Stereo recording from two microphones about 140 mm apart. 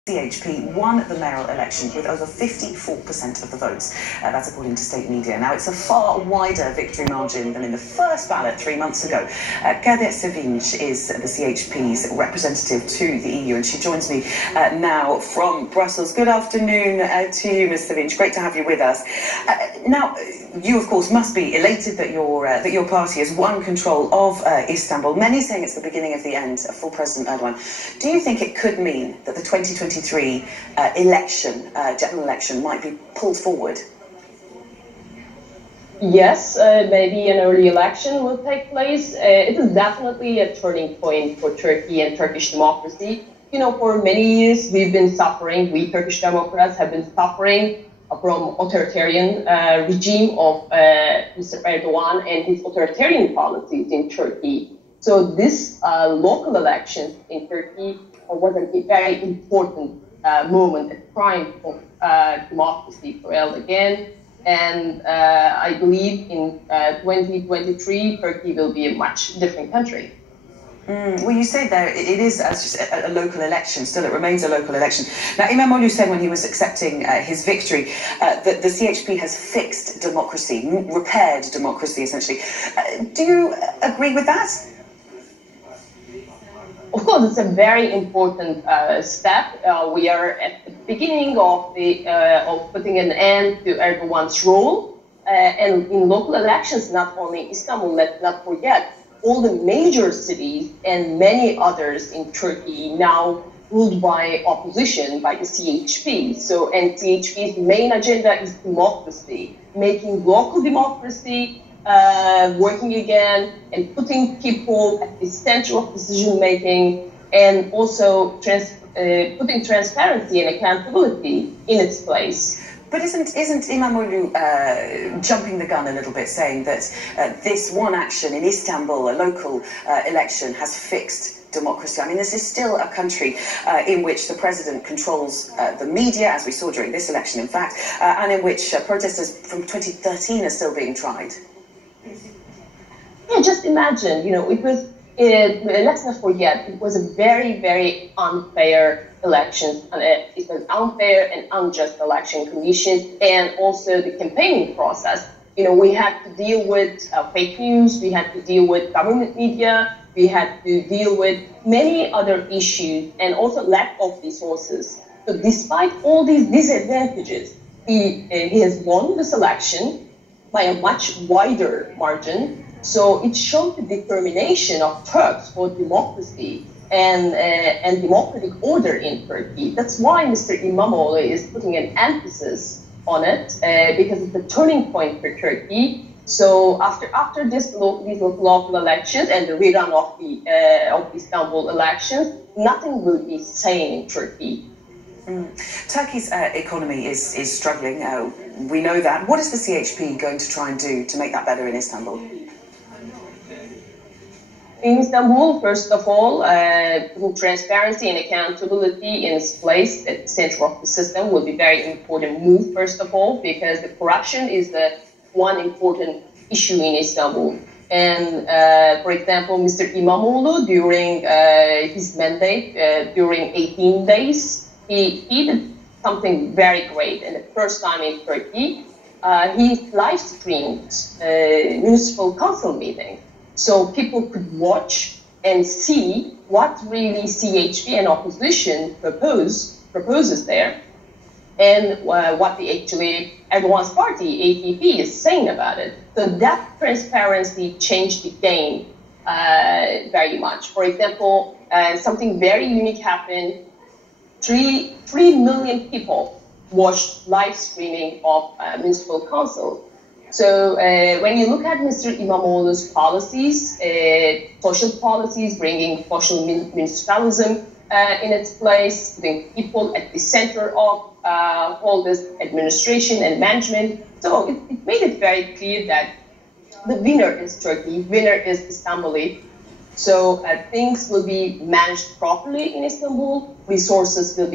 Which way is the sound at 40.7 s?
Centre (ahead or behind).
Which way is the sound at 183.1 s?
10° left (ahead or behind).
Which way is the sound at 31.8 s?
Centre (ahead or behind).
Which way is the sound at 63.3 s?
35° left (ahead or behind).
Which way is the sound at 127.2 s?
Centre (ahead or behind).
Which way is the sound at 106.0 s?
Centre (ahead or behind).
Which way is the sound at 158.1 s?
5° left (ahead or behind).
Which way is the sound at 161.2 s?
10° left (ahead or behind).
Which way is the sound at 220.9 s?
5° right (ahead or behind).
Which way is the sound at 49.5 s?
Centre (ahead or behind).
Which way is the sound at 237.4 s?
Centre (ahead or behind).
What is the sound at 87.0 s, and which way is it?
Speech, centre (ahead or behind).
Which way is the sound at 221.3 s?
5° left (ahead or behind).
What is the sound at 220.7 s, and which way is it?
Speech, 10° left (ahead or behind).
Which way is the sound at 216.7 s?
Centre (ahead or behind).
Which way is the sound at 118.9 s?
5° left (ahead or behind).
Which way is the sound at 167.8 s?
Centre (ahead or behind).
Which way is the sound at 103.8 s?
Centre (ahead or behind).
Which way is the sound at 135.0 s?
5° left (ahead or behind).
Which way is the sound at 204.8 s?
Centre (ahead or behind).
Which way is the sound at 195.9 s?
5° left (ahead or behind).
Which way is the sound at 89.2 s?
Centre (ahead or behind).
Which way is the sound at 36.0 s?
5° left (ahead or behind).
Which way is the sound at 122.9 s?
5° left (ahead or behind).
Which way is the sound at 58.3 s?
25° left (ahead or behind).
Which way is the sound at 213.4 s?
15° left (ahead or behind).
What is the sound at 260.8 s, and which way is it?
A woman's voice, centre (ahead or behind).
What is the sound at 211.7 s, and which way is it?
Speech, centre (ahead or behind).